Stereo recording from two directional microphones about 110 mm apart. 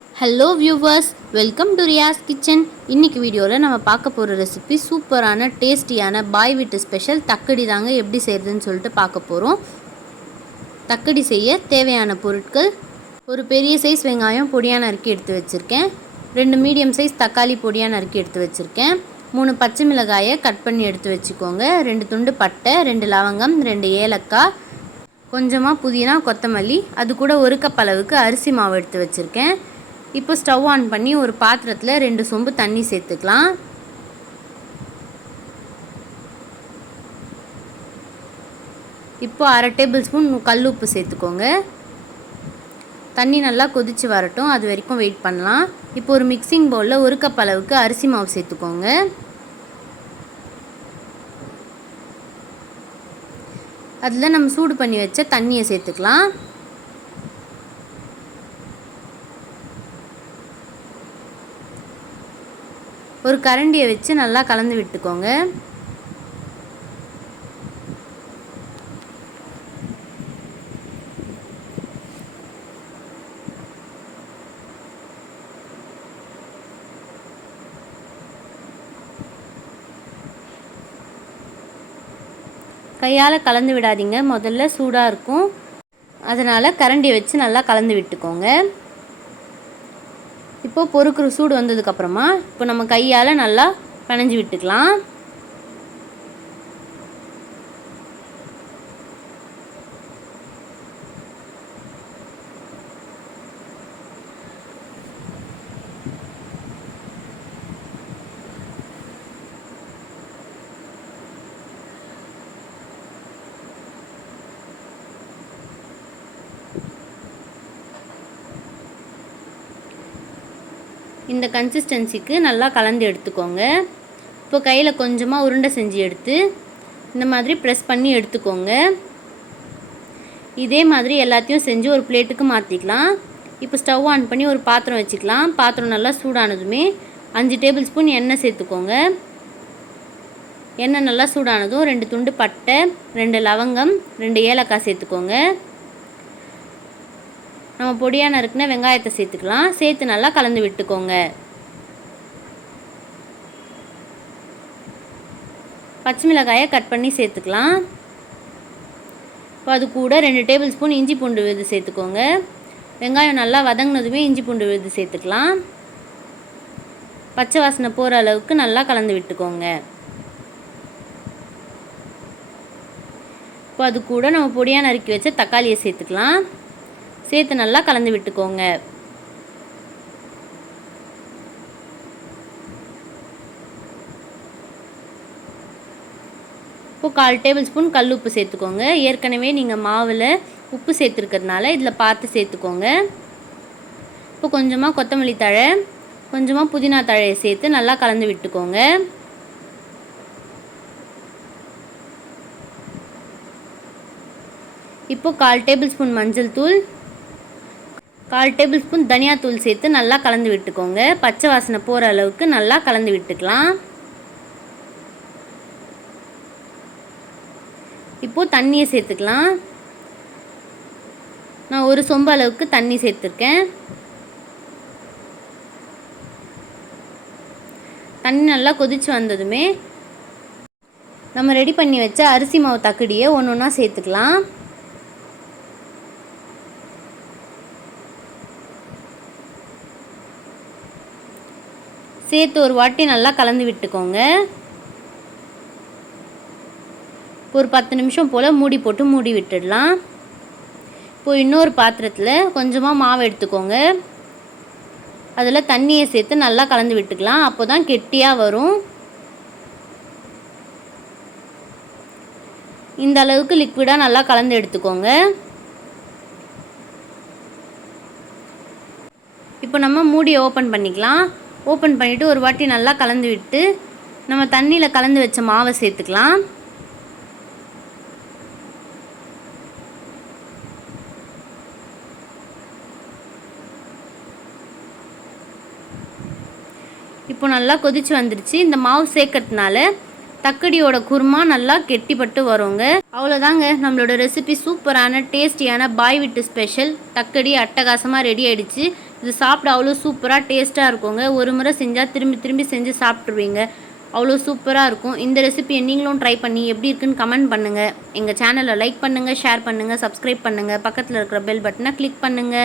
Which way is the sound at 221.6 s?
15° right (ahead or behind).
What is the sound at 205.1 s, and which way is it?
A woman's voice, 15° right (ahead or behind).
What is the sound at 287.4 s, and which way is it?
A woman's voice, 15° right (ahead or behind).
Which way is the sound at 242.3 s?
10° right (ahead or behind).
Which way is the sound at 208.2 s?
15° right (ahead or behind).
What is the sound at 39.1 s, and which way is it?
A woman's voice, 25° right (ahead or behind).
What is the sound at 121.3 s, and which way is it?
A woman's voice, 10° right (ahead or behind).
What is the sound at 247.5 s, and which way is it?
Speech, 5° right (ahead or behind).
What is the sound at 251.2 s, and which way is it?
A woman's voice, 10° right (ahead or behind).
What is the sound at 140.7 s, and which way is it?
A woman's voice, 10° right (ahead or behind).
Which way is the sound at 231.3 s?
20° right (ahead or behind).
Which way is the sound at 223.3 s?
15° right (ahead or behind).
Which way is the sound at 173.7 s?
15° right (ahead or behind).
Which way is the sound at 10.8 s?
40° right (ahead or behind).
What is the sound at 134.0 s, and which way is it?
A woman's voice, 15° right (ahead or behind).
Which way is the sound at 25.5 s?
20° right (ahead or behind).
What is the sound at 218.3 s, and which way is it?
A woman's voice, 15° right (ahead or behind).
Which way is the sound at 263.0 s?
15° right (ahead or behind).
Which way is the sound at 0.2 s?
45° right (ahead or behind).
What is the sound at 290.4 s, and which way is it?
Speech, 10° right (ahead or behind).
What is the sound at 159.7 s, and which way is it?
A woman's voice, 10° right (ahead or behind).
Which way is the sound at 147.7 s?
10° right (ahead or behind).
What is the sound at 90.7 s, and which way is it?
A woman's voice, 25° right (ahead or behind).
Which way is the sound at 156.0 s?
10° right (ahead or behind).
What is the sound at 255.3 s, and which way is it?
A woman's voice, 10° right (ahead or behind).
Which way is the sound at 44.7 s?
25° right (ahead or behind).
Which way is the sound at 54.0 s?
30° right (ahead or behind).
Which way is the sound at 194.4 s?
10° right (ahead or behind).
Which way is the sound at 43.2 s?
25° right (ahead or behind).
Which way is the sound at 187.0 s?
10° right (ahead or behind).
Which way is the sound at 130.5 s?
15° right (ahead or behind).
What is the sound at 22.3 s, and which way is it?
A woman's voice, 30° right (ahead or behind).